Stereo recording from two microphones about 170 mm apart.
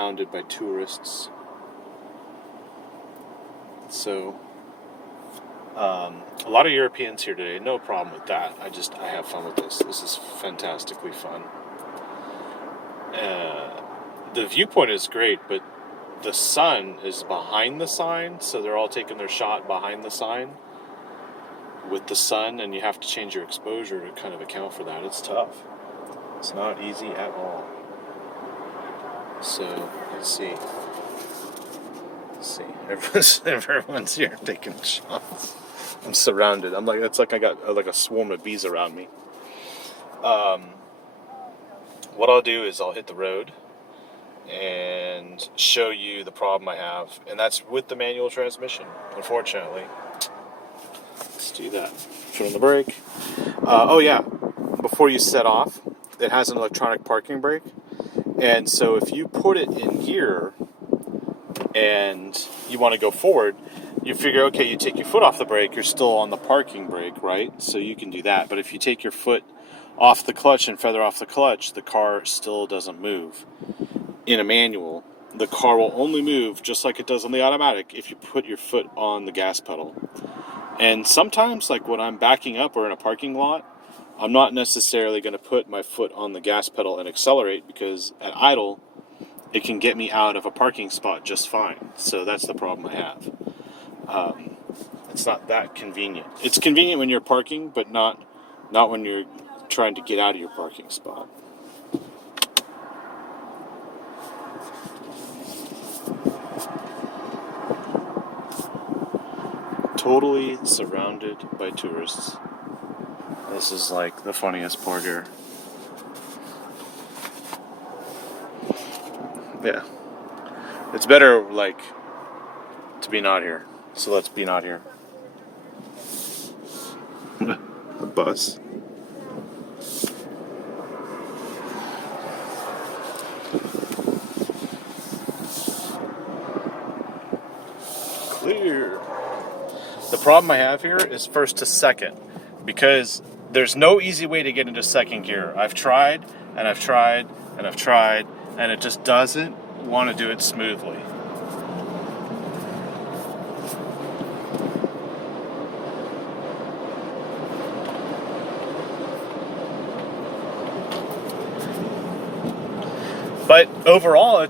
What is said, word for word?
surrounded by tourists. So, um, a lot of Europeans here today. No problem with that. I just, I have fun with this. This is fantastically fun. Uh, the viewpoint is great, but the sun is behind the sign, so they're all taking their shot behind the sign with the sun, and you have to change your exposure to kind of account for that. It's tough. It's not easy at all. So, let's see. Let's see. Everyone's, everyone's here taking shots. I'm surrounded. I'm like, it's like I got like a swarm of bees around me. Um, what I'll do is I'll hit the road and show you the problem I have, and that's with the manual transmission, unfortunately. Let's do that. Put on the brake. Uh, oh yeah, before you set off, it has an electronic parking brake, and so if you put it in gear and you want to go forward, you figure, okay, you take your foot off the brake, you're still on the parking brake, right? So you can do that. But if you take your foot off the clutch and feather off the clutch, the car still doesn't move. In a manual, the car will only move just like it does on the automatic if you put your foot on the gas pedal. And sometimes, like when I'm backing up or in a parking lot, I'm not necessarily going to put my foot on the gas pedal and accelerate, because at idle, it can get me out of a parking spot just fine. So that's the problem I have. Um, it's not that convenient. It's convenient when you're parking, but not not when you're trying to get out of your parking spot. Totally surrounded by tourists. This is like the funniest part here. Yeah. It's better, like, to be not here. So let's be not here. The bus. Clear. The problem I have here is first to second, because there's no easy way to get into second gear. I've tried, and I've tried, and I've tried, and it just doesn't want to do it smoothly. But overall,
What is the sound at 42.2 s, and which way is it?
Speech, centre (ahead or behind).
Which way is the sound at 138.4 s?
55° left (ahead or behind).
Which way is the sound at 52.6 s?
25° left (ahead or behind).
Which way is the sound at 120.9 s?
5° right (ahead or behind).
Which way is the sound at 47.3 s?
Centre (ahead or behind).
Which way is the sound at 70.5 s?
35° left (ahead or behind).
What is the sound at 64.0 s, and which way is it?
Speech, 5° left (ahead or behind).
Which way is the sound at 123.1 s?
10° left (ahead or behind).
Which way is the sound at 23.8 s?
30° left (ahead or behind).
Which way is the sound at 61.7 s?
35° right (ahead or behind).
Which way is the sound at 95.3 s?
50° left (ahead or behind).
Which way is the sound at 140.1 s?
30° left (ahead or behind).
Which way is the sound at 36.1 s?
25° right (ahead or behind).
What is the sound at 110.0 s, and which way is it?
Speech, 40° left (ahead or behind).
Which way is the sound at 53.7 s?
15° right (ahead or behind).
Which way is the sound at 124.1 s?
20° left (ahead or behind).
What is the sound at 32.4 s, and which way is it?
Speech, 25° left (ahead or behind).